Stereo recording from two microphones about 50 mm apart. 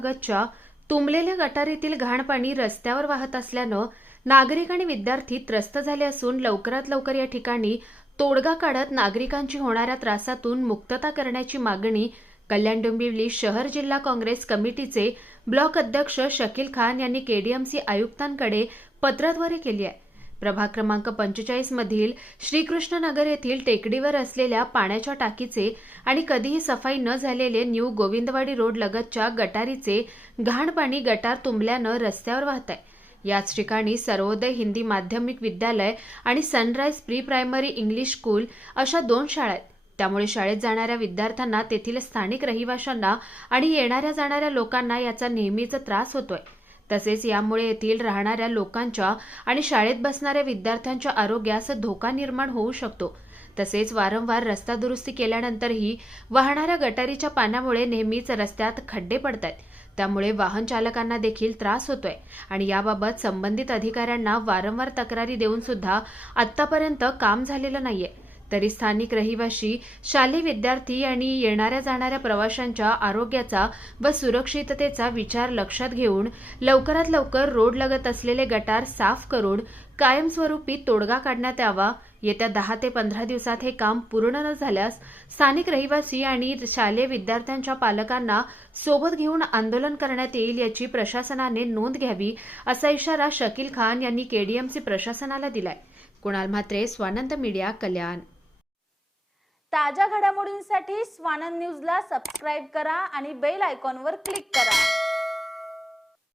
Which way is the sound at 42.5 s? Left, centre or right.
Right.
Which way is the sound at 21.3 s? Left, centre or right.
Right.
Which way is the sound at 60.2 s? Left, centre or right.
Centre.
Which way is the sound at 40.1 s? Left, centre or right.
Centre.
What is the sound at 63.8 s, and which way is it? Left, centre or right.
A woman's voice, right.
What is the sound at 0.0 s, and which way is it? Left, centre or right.
A woman's voice, right.